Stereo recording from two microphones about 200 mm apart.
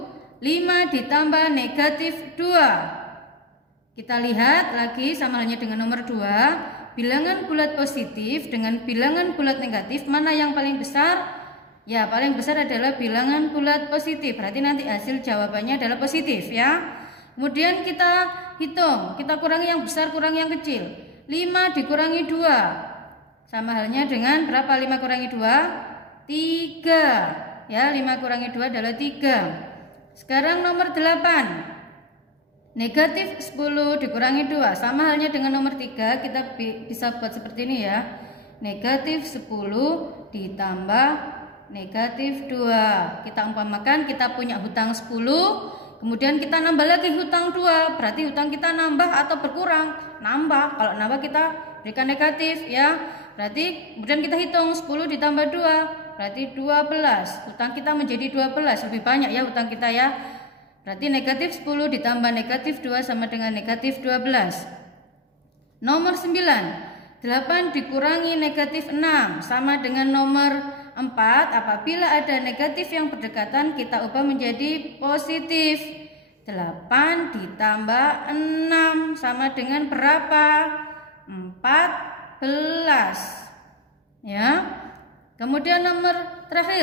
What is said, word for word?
lima ditambah negatif dua. Kita lihat lagi sama halnya dengan nomor dua. Bilangan bulat positif dengan bilangan bulat negatif, mana yang paling besar? Ya, paling besar adalah bilangan bulat positif. Berarti nanti hasil jawabannya adalah positif ya. Kemudian kita hitung, kita kurangi yang besar, kurangi yang kecil. lima dikurangi dua. Sama halnya dengan berapa? lima kurangi dua? tiga. Ya, lima kurangi dua adalah tiga. Sekarang nomor delapan. Negatif sepuluh dikurangi dua. Sama halnya dengan nomor tiga. Kita bisa buat seperti ini ya. Negatif sepuluh ditambah negatif dua. Kita umpamakan kita punya hutang sepuluh. Kemudian kita nambah lagi hutang dua. Berarti hutang kita nambah atau berkurang? Nambah. Kalau nambah kita berikan negatif ya. Berarti kemudian kita hitung sepuluh ditambah dua. Berarti dua belas. Hutang kita menjadi dua belas. Lebih banyak ya hutang kita ya. Berarti negatif sepuluh ditambah negatif dua sama dengan negatif dua belas. Nomor sembilan. delapan dikurangi negatif enam sama dengan nomor empat. Apabila ada negatif yang berdekatan, kita ubah menjadi positif. delapan ditambah enam sama dengan berapa? empat belas. Ya. Kemudian nomor terakhir.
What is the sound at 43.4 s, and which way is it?
A woman's voice, 50° left (ahead or behind).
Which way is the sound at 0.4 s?
55° left (ahead or behind).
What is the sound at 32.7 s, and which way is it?
A woman's voice, 55° left (ahead or behind).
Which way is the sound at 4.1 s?
55° left (ahead or behind).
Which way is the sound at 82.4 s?
55° left (ahead or behind).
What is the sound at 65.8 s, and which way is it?
A woman's voice, 55° left (ahead or behind).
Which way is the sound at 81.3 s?
55° left (ahead or behind).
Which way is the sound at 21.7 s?
55° left (ahead or behind).